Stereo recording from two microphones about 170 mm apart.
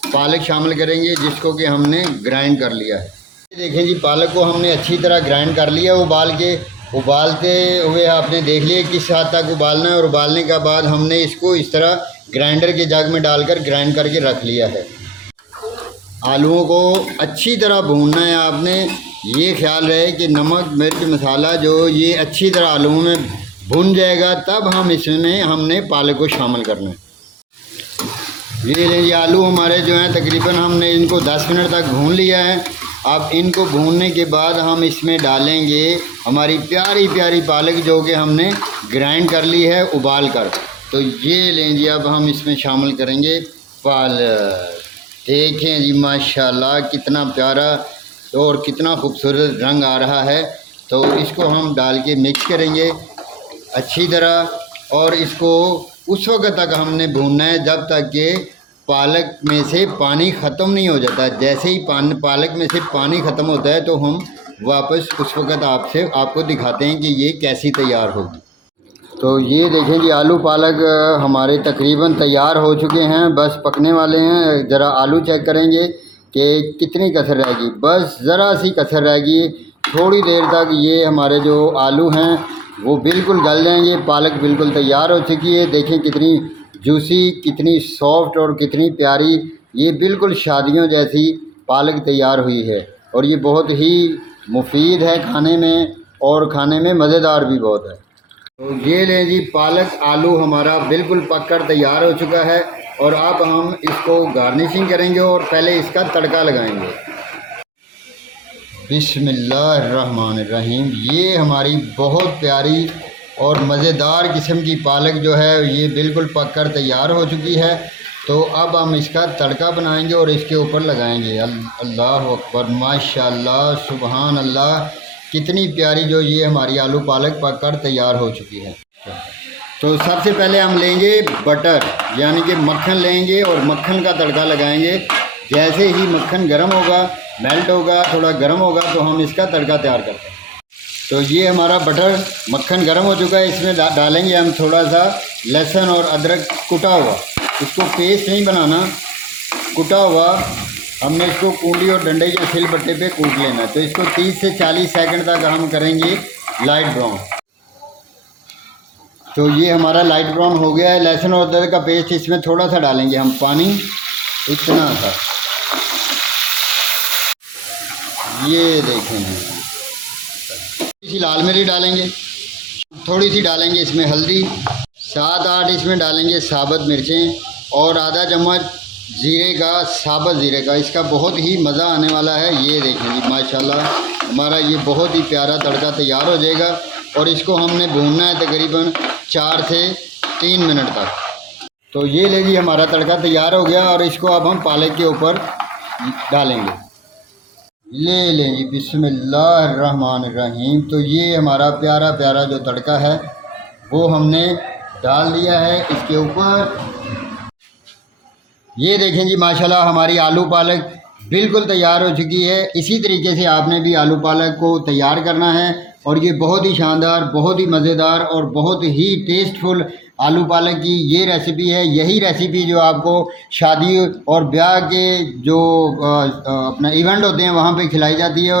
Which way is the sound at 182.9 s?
50° right (ahead or behind).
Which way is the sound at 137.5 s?
50° right (ahead or behind).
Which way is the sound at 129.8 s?
55° right (ahead or behind).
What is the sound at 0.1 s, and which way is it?
Speech, 60° right (ahead or behind).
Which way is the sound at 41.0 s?
65° right (ahead or behind).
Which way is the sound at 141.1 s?
45° right (ahead or behind).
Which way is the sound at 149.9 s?
45° right (ahead or behind).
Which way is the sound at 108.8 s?
50° right (ahead or behind).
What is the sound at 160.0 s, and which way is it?
A man's voice, 45° right (ahead or behind).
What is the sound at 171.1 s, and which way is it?
Speech, 40° right (ahead or behind).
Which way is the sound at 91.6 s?
30° right (ahead or behind).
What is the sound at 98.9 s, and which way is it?
A man's voice, 60° right (ahead or behind).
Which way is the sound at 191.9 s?
45° right (ahead or behind).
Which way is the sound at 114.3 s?
55° right (ahead or behind).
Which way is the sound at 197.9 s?
35° right (ahead or behind).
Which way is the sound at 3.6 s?
45° right (ahead or behind).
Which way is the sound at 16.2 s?
55° right (ahead or behind).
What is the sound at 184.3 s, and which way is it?
A man's voice, 45° right (ahead or behind).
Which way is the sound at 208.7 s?
30° right (ahead or behind).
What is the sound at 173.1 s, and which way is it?
Speech, 45° right (ahead or behind).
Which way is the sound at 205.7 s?
50° right (ahead or behind).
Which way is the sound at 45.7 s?
60° right (ahead or behind).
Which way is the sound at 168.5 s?
45° right (ahead or behind).